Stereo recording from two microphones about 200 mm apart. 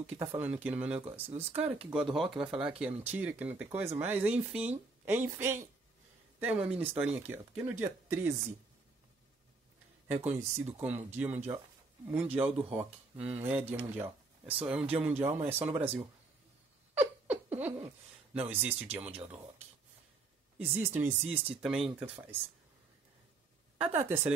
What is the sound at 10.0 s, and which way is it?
Speech, 10° right (ahead or behind).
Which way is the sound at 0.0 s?
15° right (ahead or behind).